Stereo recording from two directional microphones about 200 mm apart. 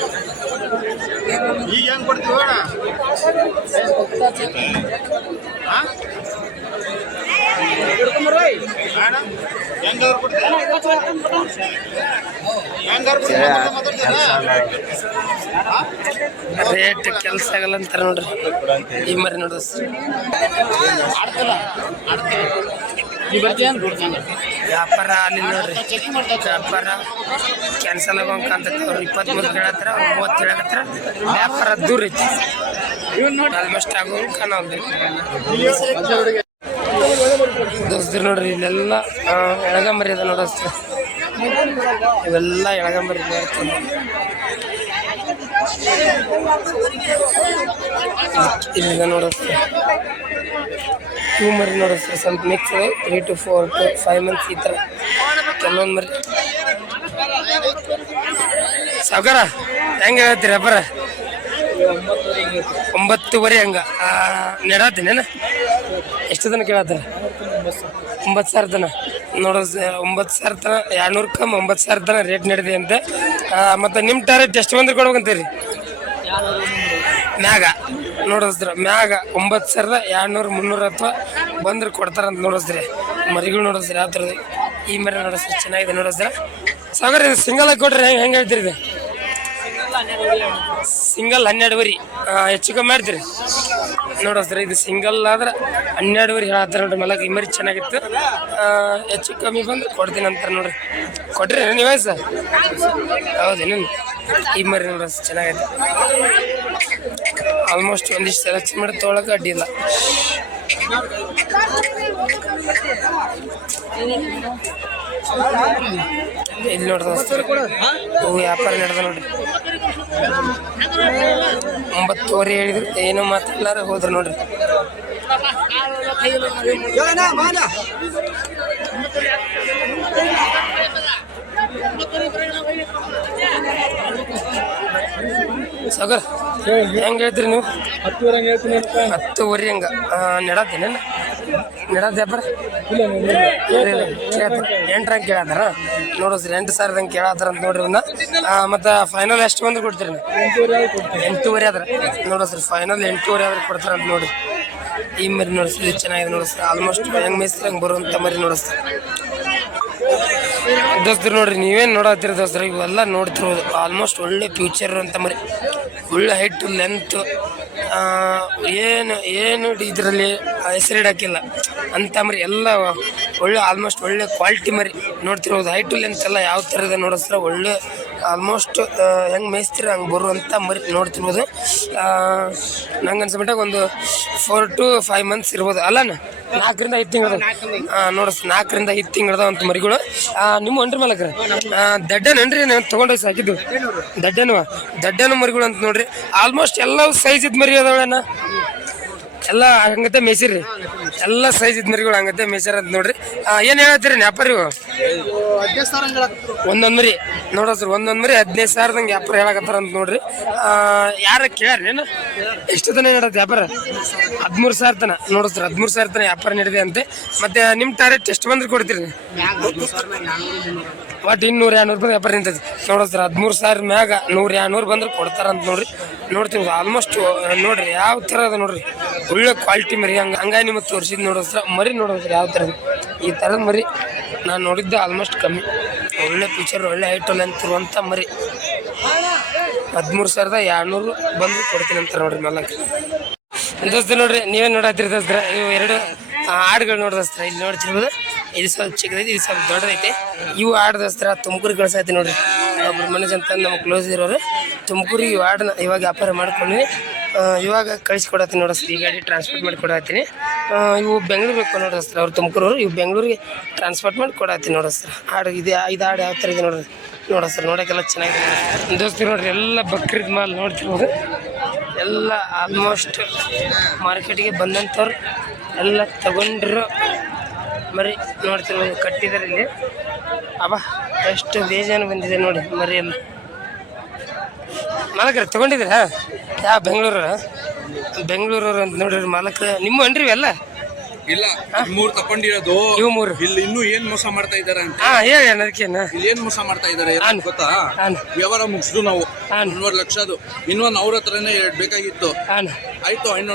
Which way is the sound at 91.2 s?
10° right (ahead or behind).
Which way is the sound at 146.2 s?
5° right (ahead or behind).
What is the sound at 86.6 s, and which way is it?
A man's voice, 5° left (ahead or behind).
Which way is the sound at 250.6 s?
5° right (ahead or behind).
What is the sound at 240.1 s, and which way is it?
A man's voice, 5° right (ahead or behind).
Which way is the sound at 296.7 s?
25° left (ahead or behind).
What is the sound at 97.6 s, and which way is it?
A man's voice, 5° right (ahead or behind).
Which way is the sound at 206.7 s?
35° left (ahead or behind).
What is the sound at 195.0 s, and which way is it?
A man's voice, 10° left (ahead or behind).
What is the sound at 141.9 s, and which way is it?
Speech, 10° right (ahead or behind).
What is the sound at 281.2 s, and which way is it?
A man's voice, centre (ahead or behind).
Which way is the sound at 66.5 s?
15° right (ahead or behind).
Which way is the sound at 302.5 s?
30° left (ahead or behind).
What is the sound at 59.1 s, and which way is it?
Speech, 10° right (ahead or behind).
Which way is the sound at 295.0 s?
Centre (ahead or behind).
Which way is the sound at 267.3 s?
Centre (ahead or behind).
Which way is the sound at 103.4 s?
15° left (ahead or behind).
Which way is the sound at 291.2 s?
60° left (ahead or behind).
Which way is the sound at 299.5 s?
30° left (ahead or behind).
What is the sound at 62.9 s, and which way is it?
Speech, 5° right (ahead or behind).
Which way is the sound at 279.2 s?
35° right (ahead or behind).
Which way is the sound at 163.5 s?
5° right (ahead or behind).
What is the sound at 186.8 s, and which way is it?
A man's voice, 25° left (ahead or behind).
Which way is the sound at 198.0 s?
15° left (ahead or behind).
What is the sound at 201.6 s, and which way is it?
A man's voice, 15° left (ahead or behind).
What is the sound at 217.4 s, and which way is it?
A man's voice, 5° left (ahead or behind).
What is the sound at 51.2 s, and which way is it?
Sheep, 70° right (ahead or behind).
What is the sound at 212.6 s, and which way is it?
A man's voice, 50° left (ahead or behind).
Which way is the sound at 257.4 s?
Centre (ahead or behind).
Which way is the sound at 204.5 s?
20° left (ahead or behind).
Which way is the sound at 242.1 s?
10° right (ahead or behind).